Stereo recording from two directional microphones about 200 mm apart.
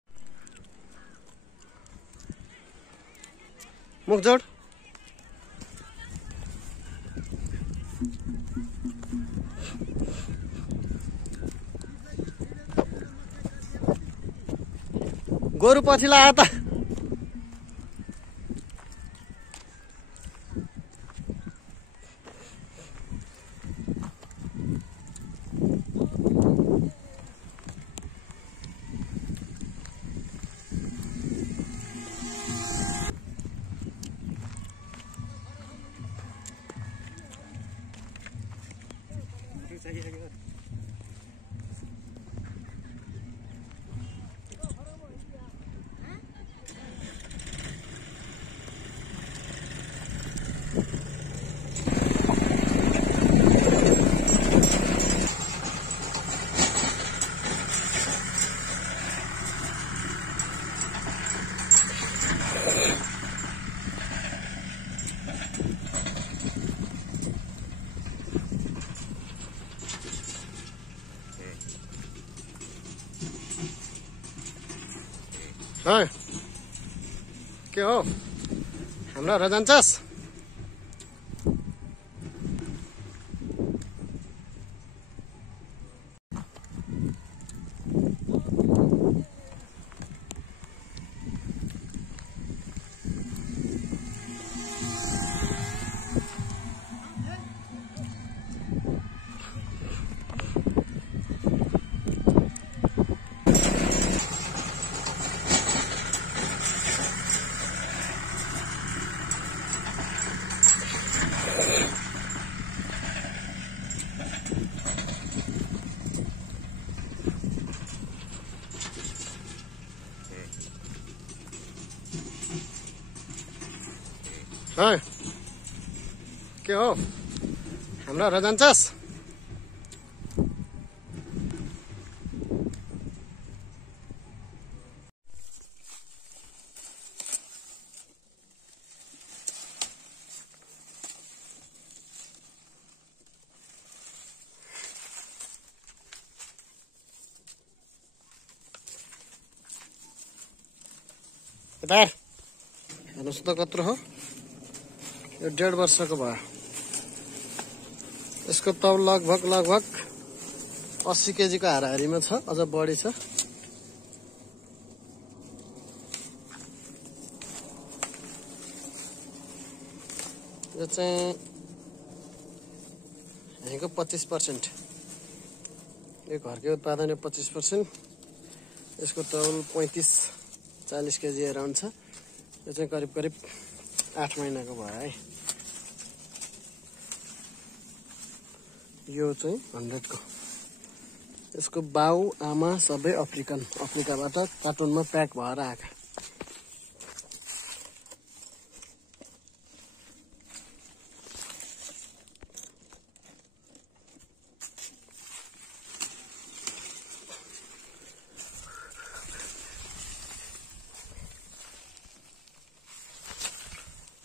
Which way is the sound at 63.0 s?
70° right (ahead or behind).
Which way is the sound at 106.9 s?
80° right.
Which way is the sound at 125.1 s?
30° left (ahead or behind).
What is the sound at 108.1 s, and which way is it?
Vehicle, 90° right.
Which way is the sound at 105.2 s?
50° right (ahead or behind).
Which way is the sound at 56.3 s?
50° right (ahead or behind).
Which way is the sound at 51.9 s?
55° left (ahead or behind).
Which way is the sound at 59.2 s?
90° right.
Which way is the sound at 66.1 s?
25° right (ahead or behind).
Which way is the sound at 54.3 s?
30° left (ahead or behind).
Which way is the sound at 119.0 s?
Centre (ahead or behind).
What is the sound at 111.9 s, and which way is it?
Music, 75° right (ahead or behind).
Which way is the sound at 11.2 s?
Centre (ahead or behind).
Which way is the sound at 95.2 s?
10° right (ahead or behind).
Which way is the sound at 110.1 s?
85° right.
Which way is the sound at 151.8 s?
10° right (ahead or behind).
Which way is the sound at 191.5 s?
5° right (ahead or behind).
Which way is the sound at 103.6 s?
30° left (ahead or behind).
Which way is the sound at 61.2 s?
80° right.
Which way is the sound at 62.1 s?
75° right (ahead or behind).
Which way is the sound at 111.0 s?
80° right.